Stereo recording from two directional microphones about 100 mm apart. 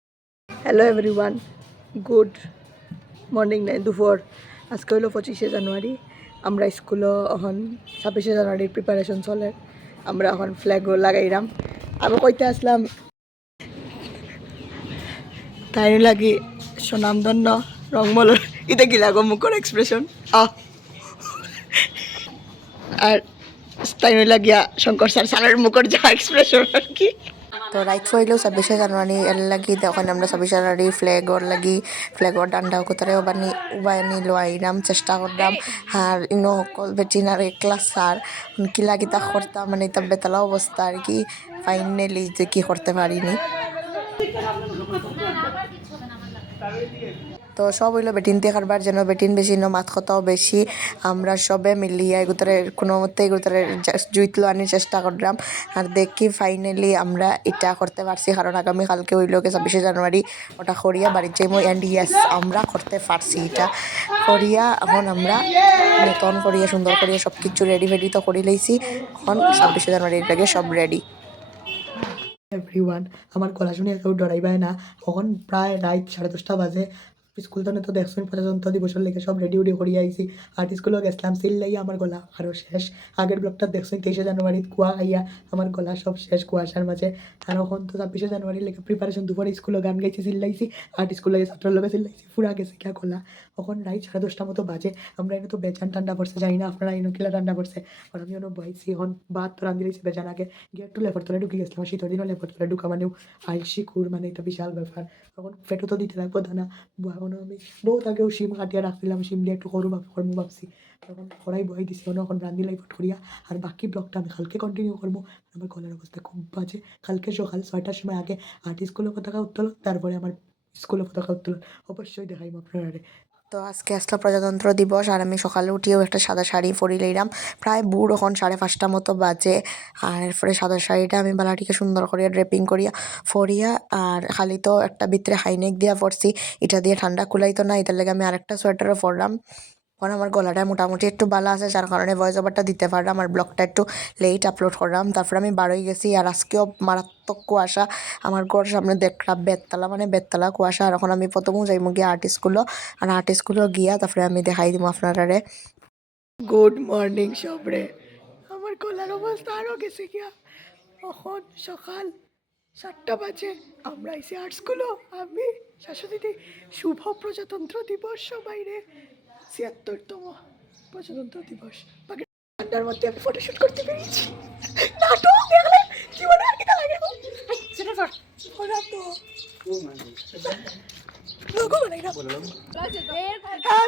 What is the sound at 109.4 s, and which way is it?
Speech, 35° right (ahead or behind).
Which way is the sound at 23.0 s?
Centre (ahead or behind).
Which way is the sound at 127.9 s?
30° right (ahead or behind).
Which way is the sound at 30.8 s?
45° right (ahead or behind).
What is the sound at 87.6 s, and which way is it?
Speech, 15° right (ahead or behind).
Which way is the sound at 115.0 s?
30° right (ahead or behind).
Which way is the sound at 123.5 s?
50° right (ahead or behind).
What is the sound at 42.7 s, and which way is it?
Speech, 40° right (ahead or behind).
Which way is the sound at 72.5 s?
15° right (ahead or behind).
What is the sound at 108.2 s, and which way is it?
Speech, 35° right (ahead or behind).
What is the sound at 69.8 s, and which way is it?
Speech, 10° right (ahead or behind).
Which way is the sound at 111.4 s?
35° right (ahead or behind).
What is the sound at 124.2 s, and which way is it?
Speech, 35° right (ahead or behind).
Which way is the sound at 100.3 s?
30° right (ahead or behind).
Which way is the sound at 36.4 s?
45° right (ahead or behind).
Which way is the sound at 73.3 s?
30° right (ahead or behind).